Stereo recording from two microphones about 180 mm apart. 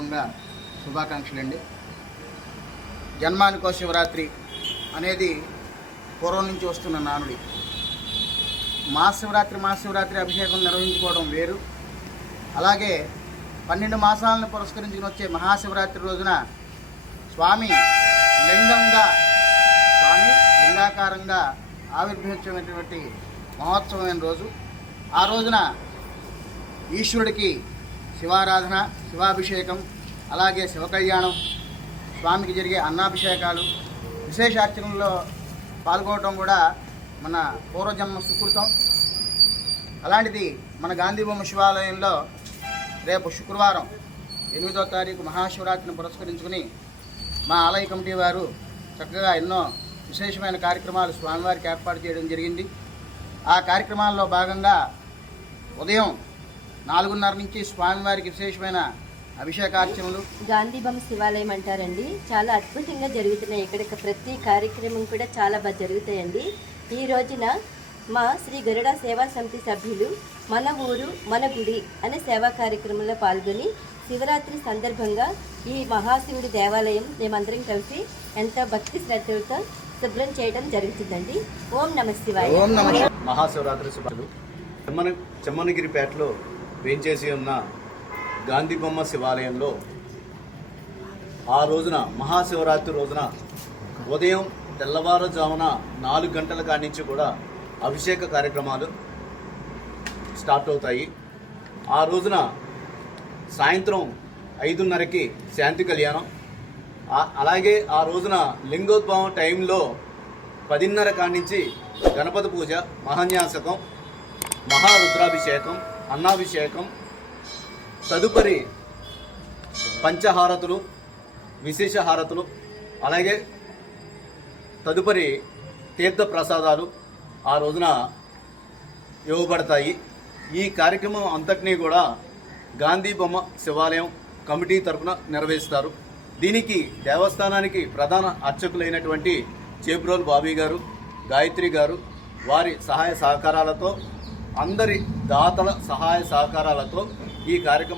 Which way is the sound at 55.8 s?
Centre (ahead or behind).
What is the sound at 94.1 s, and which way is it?
A man's voice, 5° left (ahead or behind).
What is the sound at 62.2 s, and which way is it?
A woman's voice, 25° right (ahead or behind).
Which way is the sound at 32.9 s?
Centre (ahead or behind).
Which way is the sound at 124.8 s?
10° left (ahead or behind).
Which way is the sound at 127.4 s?
10° left (ahead or behind).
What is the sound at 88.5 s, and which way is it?
A man's voice, centre (ahead or behind).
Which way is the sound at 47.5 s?
Centre (ahead or behind).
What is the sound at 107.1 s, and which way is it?
A man's voice, 5° left (ahead or behind).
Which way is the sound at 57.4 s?
Centre (ahead or behind).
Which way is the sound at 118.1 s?
5° left (ahead or behind).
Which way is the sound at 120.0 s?
5° left (ahead or behind).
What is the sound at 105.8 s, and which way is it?
Speech, 5° left (ahead or behind).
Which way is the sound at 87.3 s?
Centre (ahead or behind).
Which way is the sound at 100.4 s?
Centre (ahead or behind).